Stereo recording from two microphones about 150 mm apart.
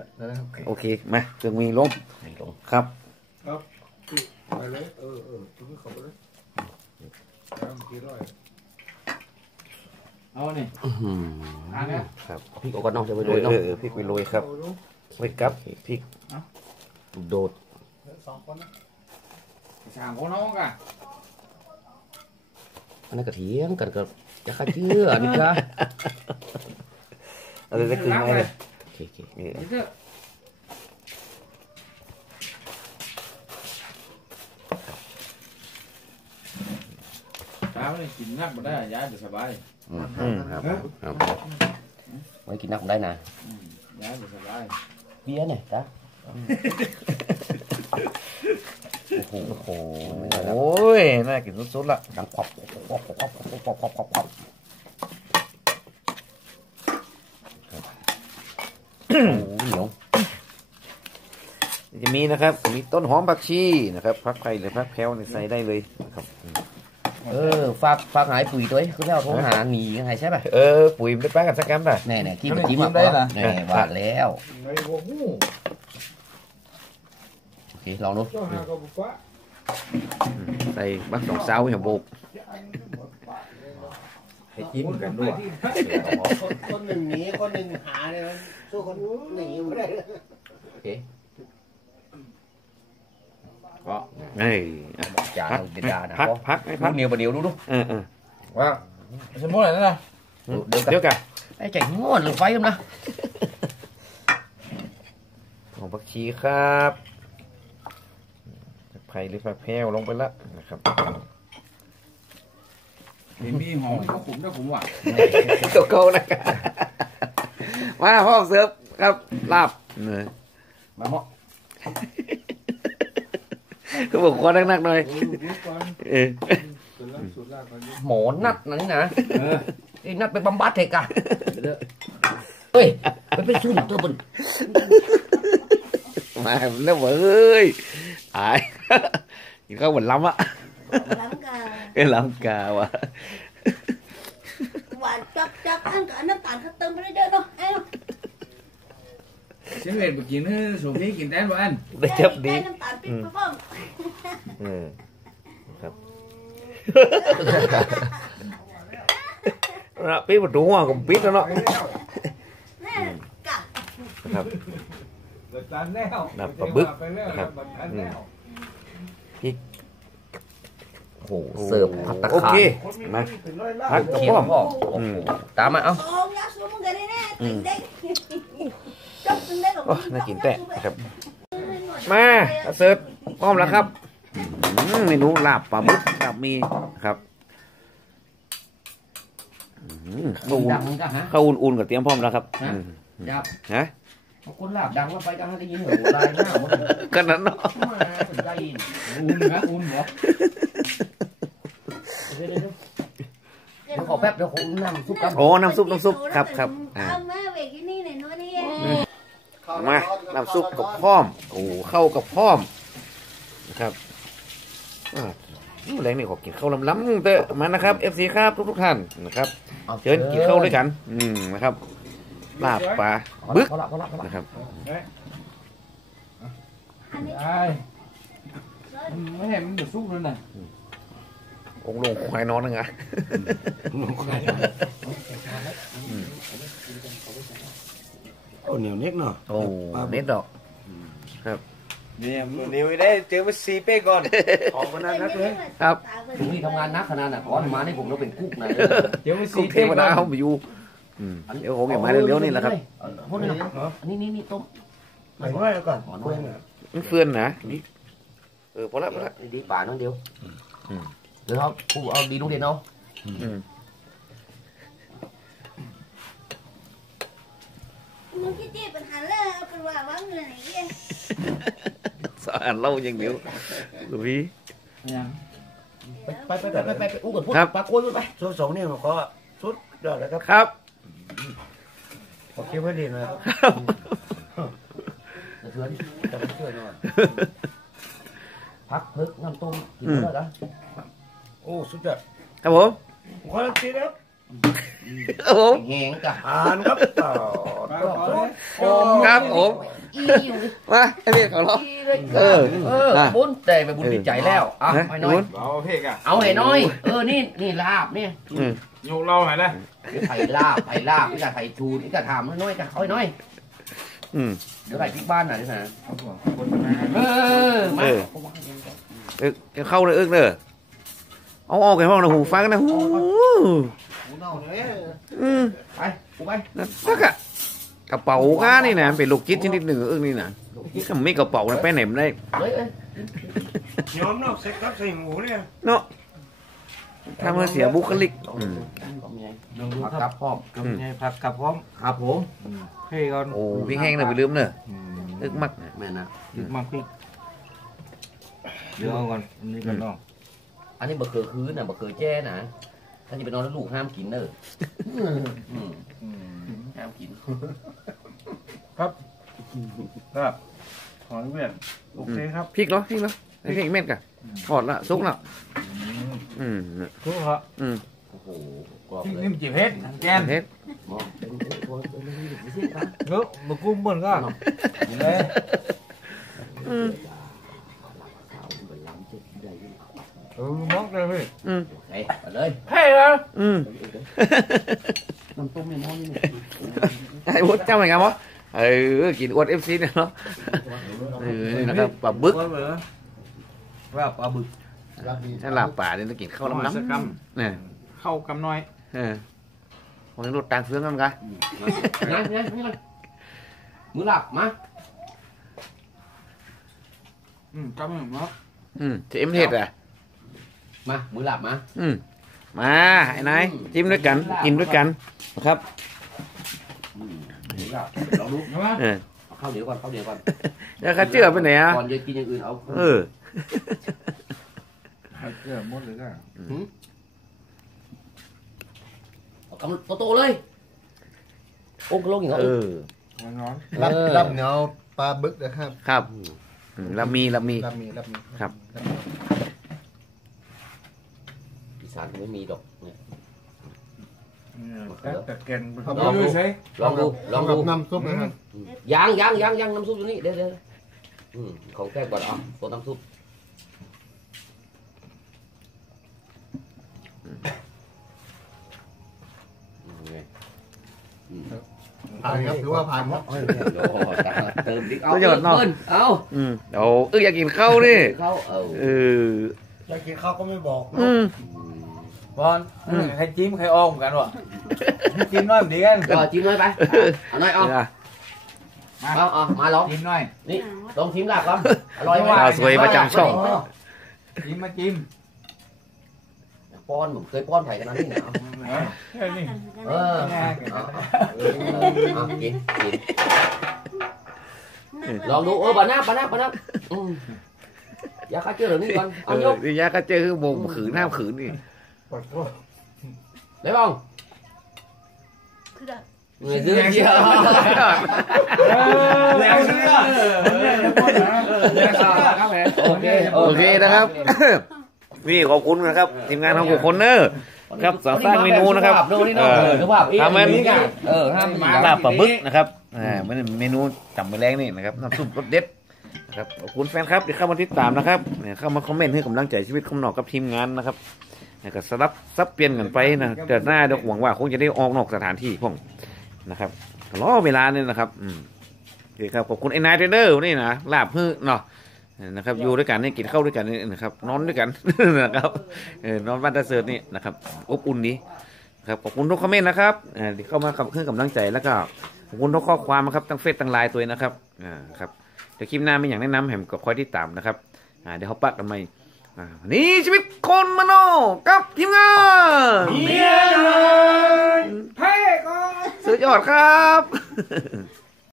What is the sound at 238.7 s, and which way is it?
Speech, 50° right (ahead or behind).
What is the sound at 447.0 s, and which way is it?
Speech, 10° right (ahead or behind).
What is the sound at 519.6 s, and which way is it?
Speech, 5° right (ahead or behind).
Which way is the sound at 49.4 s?
10° right (ahead or behind).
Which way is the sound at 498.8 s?
10° right (ahead or behind).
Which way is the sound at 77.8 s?
25° right (ahead or behind).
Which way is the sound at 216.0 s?
10° right (ahead or behind).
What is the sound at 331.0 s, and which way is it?
Sheep, 5° right (ahead or behind).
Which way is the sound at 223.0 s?
5° right (ahead or behind).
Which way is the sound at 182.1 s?
10° right (ahead or behind).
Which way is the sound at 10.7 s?
30° right (ahead or behind).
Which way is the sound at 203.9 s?
20° left (ahead or behind).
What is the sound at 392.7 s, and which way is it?
Speech, 20° right (ahead or behind).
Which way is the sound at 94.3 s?
10° right (ahead or behind).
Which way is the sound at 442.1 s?
40° right (ahead or behind).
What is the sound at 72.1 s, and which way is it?
Speech, 25° right (ahead or behind).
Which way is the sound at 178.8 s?
Centre (ahead or behind).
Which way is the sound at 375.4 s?
5° right (ahead or behind).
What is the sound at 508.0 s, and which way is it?
A man's voice, 5° right (ahead or behind).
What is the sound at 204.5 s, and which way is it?
Speech, 10° left (ahead or behind).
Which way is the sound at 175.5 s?
5° right (ahead or behind).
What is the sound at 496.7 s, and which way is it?
Speech, 5° right (ahead or behind).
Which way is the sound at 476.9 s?
5° right (ahead or behind).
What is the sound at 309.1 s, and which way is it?
Speech, 10° left (ahead or behind).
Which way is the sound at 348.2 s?
65° right (ahead or behind).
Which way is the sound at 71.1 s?
10° right (ahead or behind).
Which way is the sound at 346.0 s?
20° right (ahead or behind).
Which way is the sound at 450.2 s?
45° right (ahead or behind).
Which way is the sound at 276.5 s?
40° left (ahead or behind).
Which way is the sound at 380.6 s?
5° right (ahead or behind).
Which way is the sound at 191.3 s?
10° right (ahead or behind).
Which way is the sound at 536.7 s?
15° right (ahead or behind).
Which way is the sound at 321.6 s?
5° right (ahead or behind).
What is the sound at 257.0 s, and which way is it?
Speech, 10° right (ahead or behind).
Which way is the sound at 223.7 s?
15° left (ahead or behind).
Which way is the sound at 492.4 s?
25° right (ahead or behind).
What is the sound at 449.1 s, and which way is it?
Speech, 45° right (ahead or behind).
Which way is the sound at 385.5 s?
10° left (ahead or behind).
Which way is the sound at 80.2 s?
10° right (ahead or behind).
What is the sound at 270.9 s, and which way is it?
Speech, 5° right (ahead or behind).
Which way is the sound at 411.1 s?
35° right (ahead or behind).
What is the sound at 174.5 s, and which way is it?
Speech, centre (ahead or behind).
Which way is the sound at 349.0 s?
5° left (ahead or behind).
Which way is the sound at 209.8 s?
15° right (ahead or behind).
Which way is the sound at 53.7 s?
20° right (ahead or behind).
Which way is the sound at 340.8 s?
Centre (ahead or behind).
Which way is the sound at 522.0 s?
5° right (ahead or behind).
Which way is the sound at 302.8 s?
15° left (ahead or behind).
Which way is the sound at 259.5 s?
25° left (ahead or behind).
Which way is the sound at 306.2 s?
15° right (ahead or behind).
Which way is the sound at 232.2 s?
10° right (ahead or behind).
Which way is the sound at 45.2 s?
45° right (ahead or behind).